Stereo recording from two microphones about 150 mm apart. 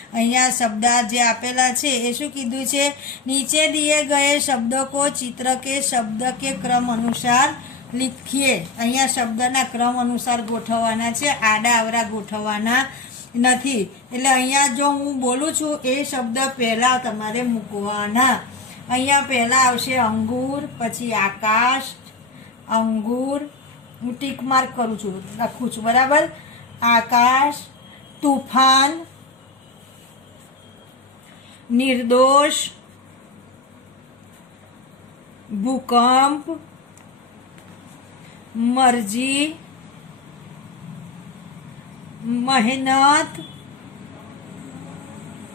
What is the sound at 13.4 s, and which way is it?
Speech, 75° left (ahead or behind).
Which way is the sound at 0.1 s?
65° left (ahead or behind).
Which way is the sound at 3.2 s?
65° left (ahead or behind).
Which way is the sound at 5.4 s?
65° left (ahead or behind).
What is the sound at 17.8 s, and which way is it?
Speech, 45° left (ahead or behind).